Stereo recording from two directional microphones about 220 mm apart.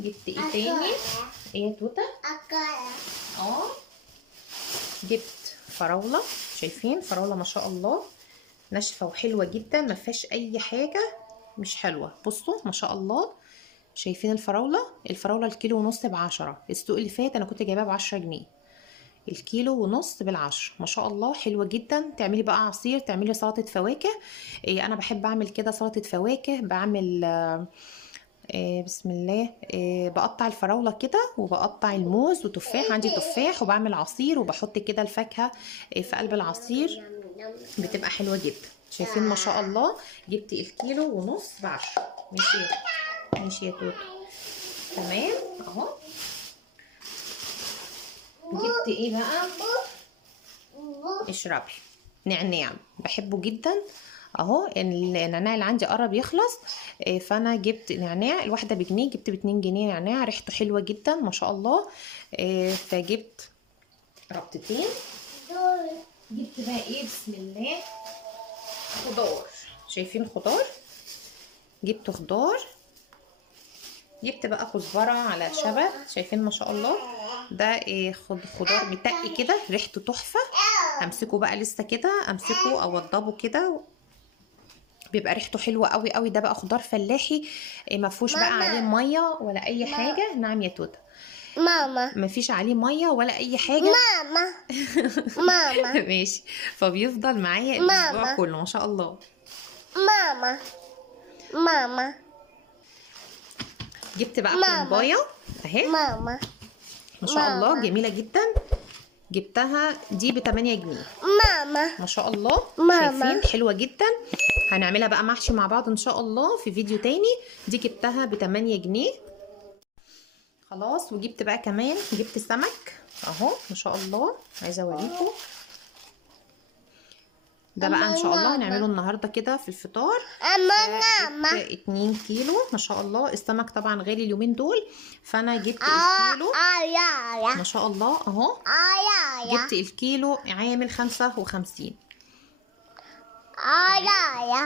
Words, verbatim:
Gibt die Idee ايه توتا اه جبت فراوله، شايفين فراوله ما شاء الله ناشفه وحلوه جدا، ما فيهاش اي حاجه مش حلوه. بصوا ما شاء الله، شايفين الفراوله الفراوله الكيلو ونص بعشرة. السوق اللي فات انا كنت جايباها بعشرة جنيه، الكيلو ونص بالعشر. ما شاء الله حلوه جدا. تعملي بقى عصير، تعملي سلطه فواكه. إيه انا بحب اعمل كده سلطه فواكه، بعمل آه إيه بسم الله إيه بقطع الفراوله كده وبقطع الموز وتفاح، عندي تفاح، وبعمل عصير وبحط كده الفاكهه إيه في قلب العصير، بتبقى حلوه جدا. شايفين ما شاء الله. جبت الكيلو ونص بعشرة. ماشي ماشي يا توتو تمام اهو. جبت ايه بقى؟ اشربي نعناع، بحبه جدا اهو. النعناع اللي عندي قرب يخلص، فانا جبت نعناع الواحده بجنيه، جبت باتنين جنيه نعناع، ريحته حلوه جدا ما شاء الله. فجبت ربطتين. جبت بقى ايه بسم الله؟ خضار. شايفين خضار؟ جبت خضار، جبت بقى كزبره على شبت، شايفين ما شاء الله. ده إيه خضار متقي كده ريحته تحفه. امسكه بقى لسه كده، امسكه اوضبه كده بيبقى ريحته حلوه قوي قوي. ده بقى خضار فلاحي ما فيهوش بقى عليه ميه ولا اي حاجه. نعم يا توته ماما، ما فيش عليه ميه ولا اي حاجه ماما ماما ماشي. فبيفضل معايا الاسبوع كله ما شاء الله. ماما ماما جبت بقى كومبايه اهي ماما ما شاء ماما. الله جميله جدا. جبتها دي بتمانية جنيه ماما ما شاء الله. ماما. شايفين حلوه جدا. هنعملها بقى محشي مع بعض ان شاء الله في فيديو تاني. دي جبتها بتمانية جنيه خلاص. وجبت بقى كمان جبت سمك اهو ما شاء الله، عايزه اوريكم. ده بقى ان شاء الله هنعمله النهارده كده في الفطار. جبت اتنين كيلو ما شاء الله. السمك طبعا غالي اليومين دول، فانا جبت الكيلو ما شاء الله اهو. جبت الكيلو عامل خمسة وخمسين.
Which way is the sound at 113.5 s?
45° left (ahead or behind).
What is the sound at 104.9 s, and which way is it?
Speech, 45° left (ahead or behind).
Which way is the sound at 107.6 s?
45° left (ahead or behind).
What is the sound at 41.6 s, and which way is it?
Speech, 55° left (ahead or behind).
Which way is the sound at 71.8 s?
50° left (ahead or behind).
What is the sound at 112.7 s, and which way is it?
Speech, 5° left (ahead or behind).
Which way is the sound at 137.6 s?
50° left (ahead or behind).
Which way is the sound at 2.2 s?
50° left (ahead or behind).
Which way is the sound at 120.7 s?
50° left (ahead or behind).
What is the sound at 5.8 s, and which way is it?
Speech, 50° left (ahead or behind).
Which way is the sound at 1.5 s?
35° left (ahead or behind).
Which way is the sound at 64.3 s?
55° left (ahead or behind).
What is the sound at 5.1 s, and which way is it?
Speech, 55° left (ahead or behind).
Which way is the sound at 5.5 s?
50° left (ahead or behind).